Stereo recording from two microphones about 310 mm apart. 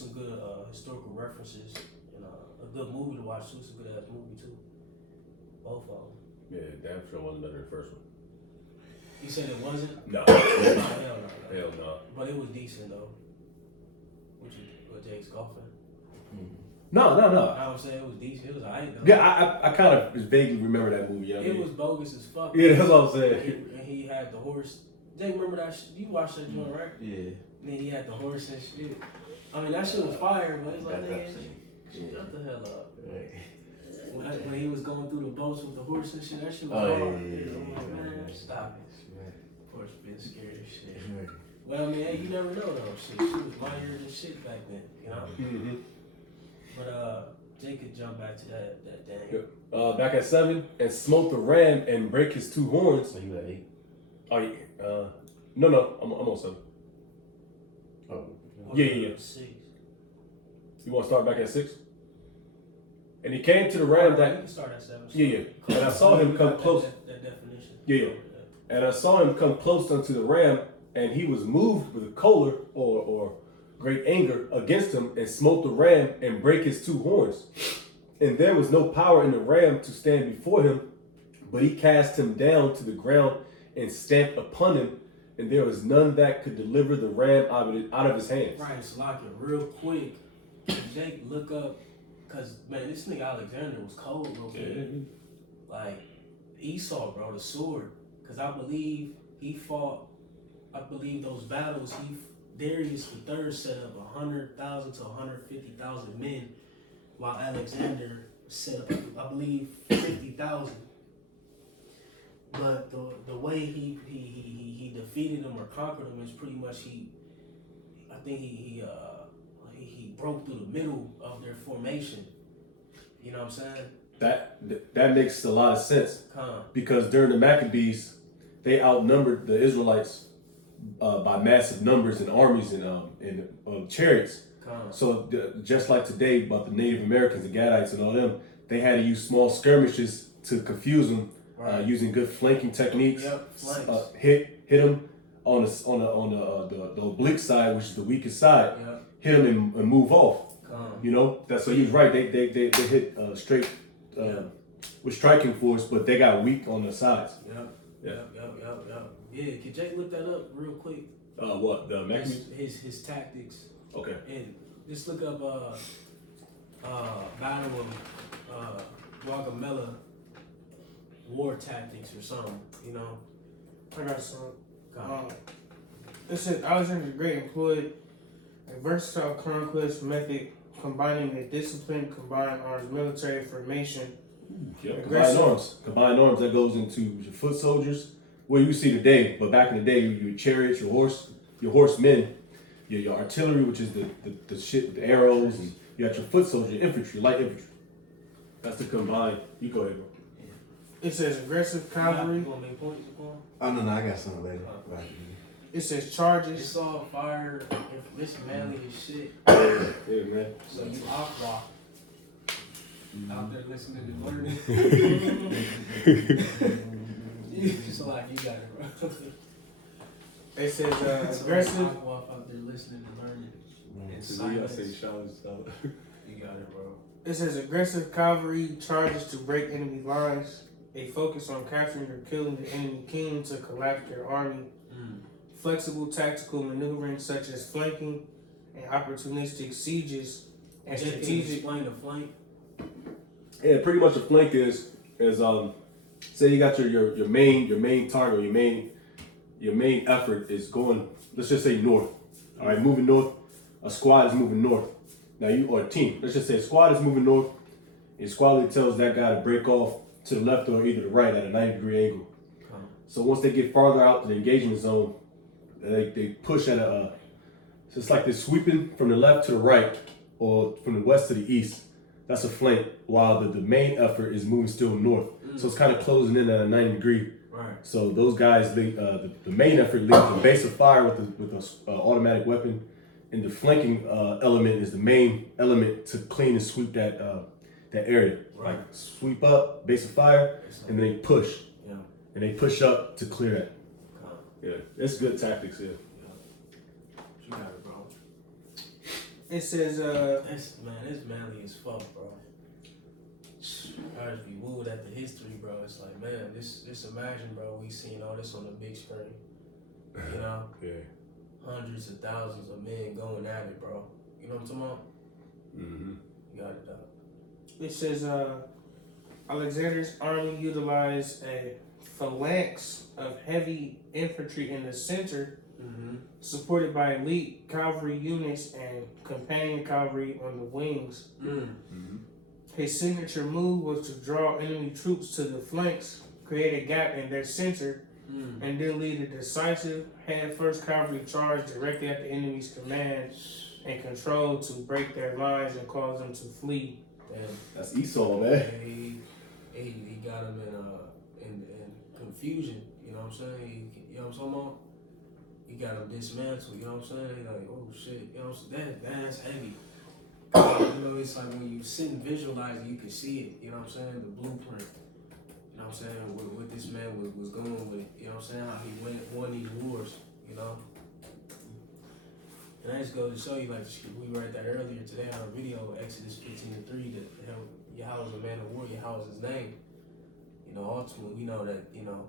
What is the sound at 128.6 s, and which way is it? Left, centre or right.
Speech, left.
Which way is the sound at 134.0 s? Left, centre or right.
Left.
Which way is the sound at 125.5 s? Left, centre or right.
Left.